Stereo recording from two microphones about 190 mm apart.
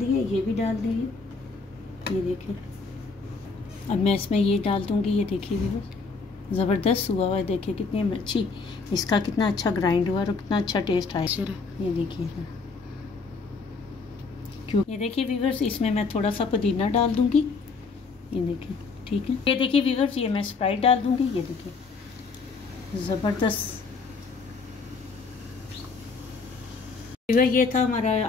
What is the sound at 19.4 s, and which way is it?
A woman's voice, 30° left (ahead or behind).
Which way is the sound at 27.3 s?
45° left (ahead or behind).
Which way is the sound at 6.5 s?
30° left (ahead or behind).